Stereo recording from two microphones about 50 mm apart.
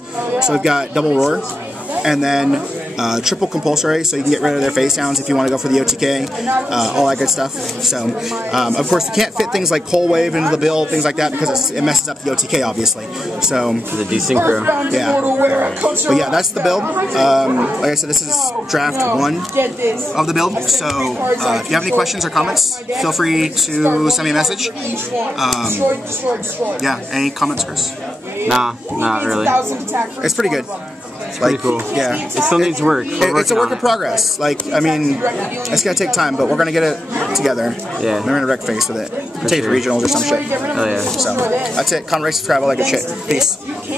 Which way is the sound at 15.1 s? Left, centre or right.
Right.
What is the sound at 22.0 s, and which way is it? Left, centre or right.
A man's voice, centre.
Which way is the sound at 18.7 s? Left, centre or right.
Centre.